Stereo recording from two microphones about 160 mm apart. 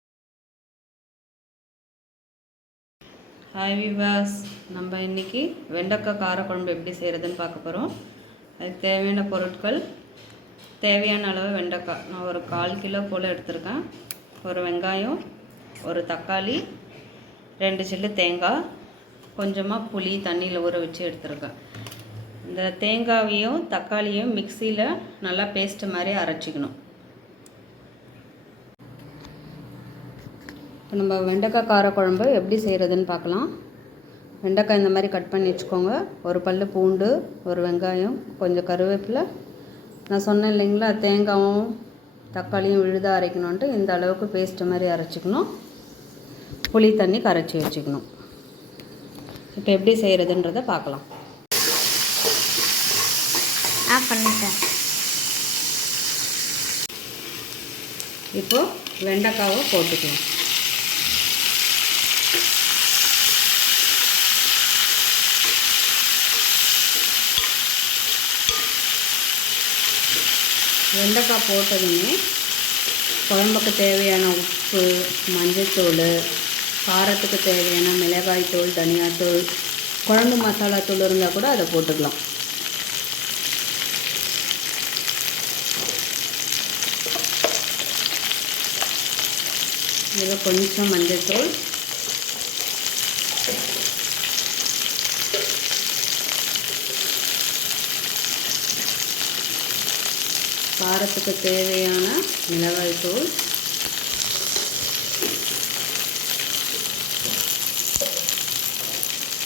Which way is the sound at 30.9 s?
30° left (ahead or behind).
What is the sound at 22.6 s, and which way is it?
A woman's voice, 30° right (ahead or behind).